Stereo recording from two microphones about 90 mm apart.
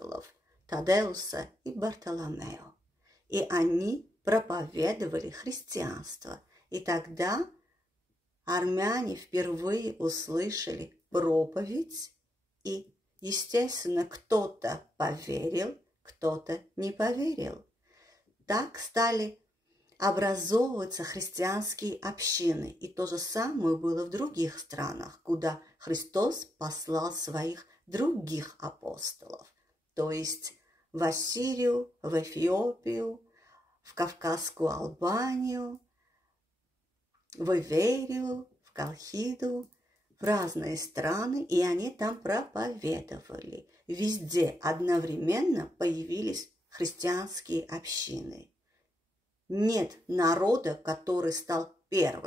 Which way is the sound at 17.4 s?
40° right (ahead or behind).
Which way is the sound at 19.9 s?
45° right (ahead or behind).